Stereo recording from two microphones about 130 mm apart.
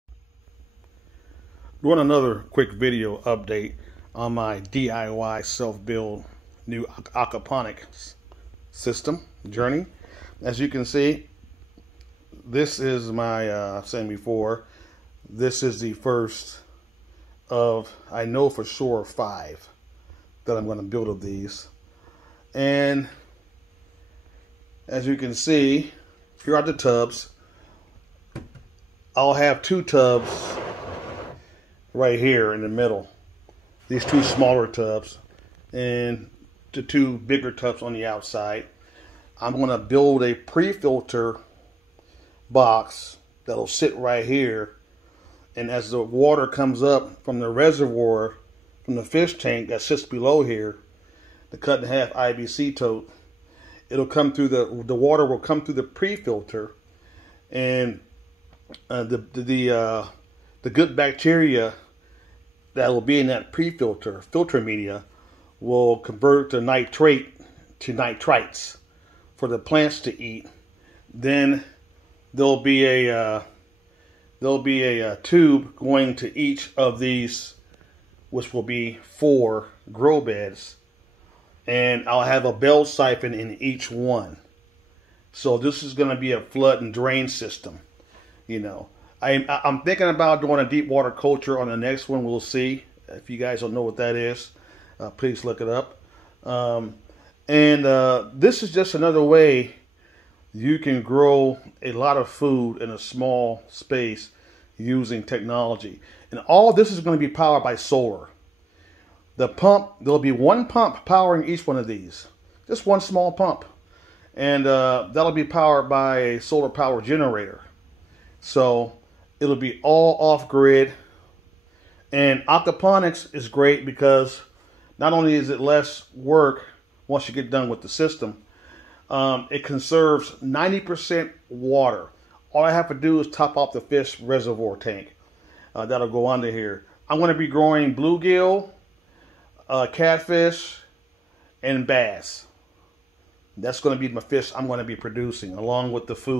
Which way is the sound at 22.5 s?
25° left (ahead or behind).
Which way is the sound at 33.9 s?
35° left (ahead or behind).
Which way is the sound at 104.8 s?
15° left (ahead or behind).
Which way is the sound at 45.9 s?
15° left (ahead or behind).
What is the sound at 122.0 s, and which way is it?
Speech, 20° left (ahead or behind).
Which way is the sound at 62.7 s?
10° left (ahead or behind).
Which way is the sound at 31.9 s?
25° left (ahead or behind).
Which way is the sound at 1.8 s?
5° left (ahead or behind).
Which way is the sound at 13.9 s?
20° left (ahead or behind).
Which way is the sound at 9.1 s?
5° left (ahead or behind).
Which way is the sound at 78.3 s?
10° left (ahead or behind).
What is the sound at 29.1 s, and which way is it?
Speech, 25° left (ahead or behind).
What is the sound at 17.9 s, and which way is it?
Speech, 30° left (ahead or behind).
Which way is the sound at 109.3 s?
15° left (ahead or behind).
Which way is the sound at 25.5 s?
20° left (ahead or behind).